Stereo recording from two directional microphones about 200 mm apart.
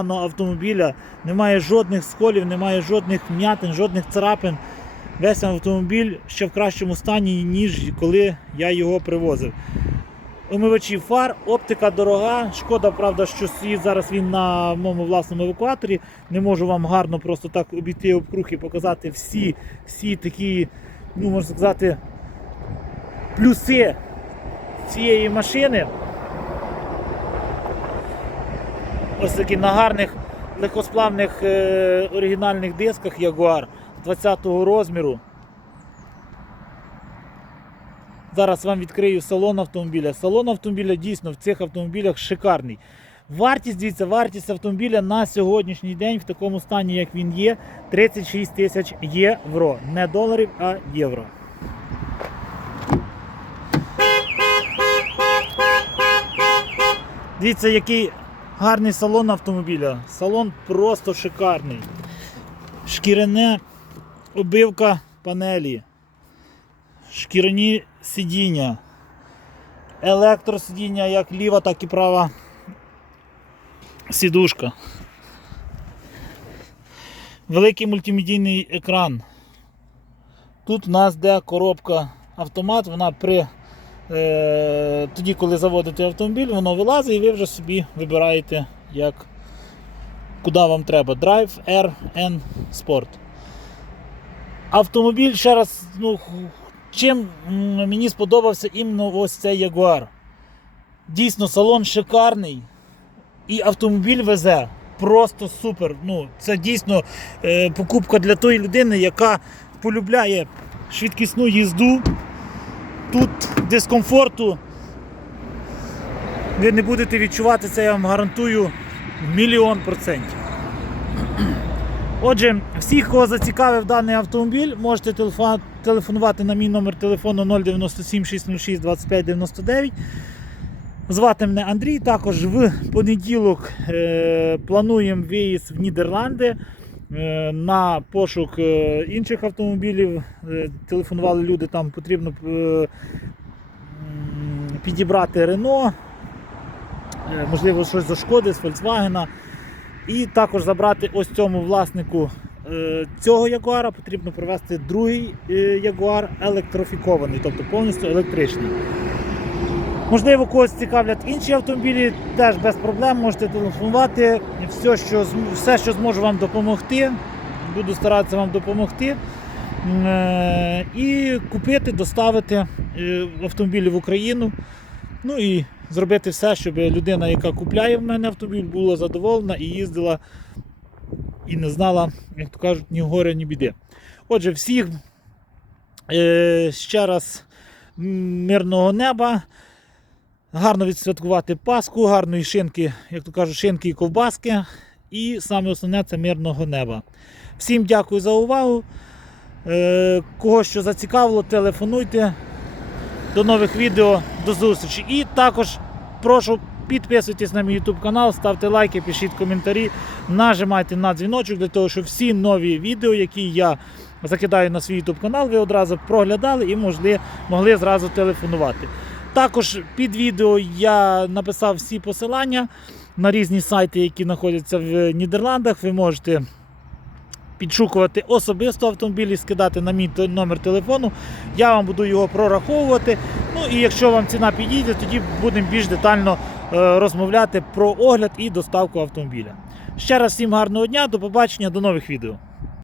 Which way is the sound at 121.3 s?
10° left (ahead or behind).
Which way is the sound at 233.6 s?
Centre (ahead or behind).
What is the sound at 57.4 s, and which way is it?
Speech, 15° left (ahead or behind).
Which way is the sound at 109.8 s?
15° right (ahead or behind).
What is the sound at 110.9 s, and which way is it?
Speech, 35° right (ahead or behind).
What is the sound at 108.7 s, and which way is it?
Speech, centre (ahead or behind).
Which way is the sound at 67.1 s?
15° left (ahead or behind).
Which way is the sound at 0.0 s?
10° left (ahead or behind).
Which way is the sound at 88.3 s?
25° left (ahead or behind).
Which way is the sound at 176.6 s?
Centre (ahead or behind).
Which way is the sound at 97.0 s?
20° left (ahead or behind).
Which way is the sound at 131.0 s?
10° left (ahead or behind).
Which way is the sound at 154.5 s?
15° left (ahead or behind).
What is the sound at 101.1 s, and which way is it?
Speech, 20° left (ahead or behind).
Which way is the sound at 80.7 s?
20° left (ahead or behind).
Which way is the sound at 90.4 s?
35° left (ahead or behind).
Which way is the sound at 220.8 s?
5° left (ahead or behind).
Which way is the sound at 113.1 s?
10° right (ahead or behind).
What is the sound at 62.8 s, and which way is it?
Speech, 35° left (ahead or behind).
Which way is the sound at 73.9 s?
10° right (ahead or behind).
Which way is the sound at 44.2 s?
Centre (ahead or behind).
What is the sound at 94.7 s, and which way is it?
Speech, 10° left (ahead or behind).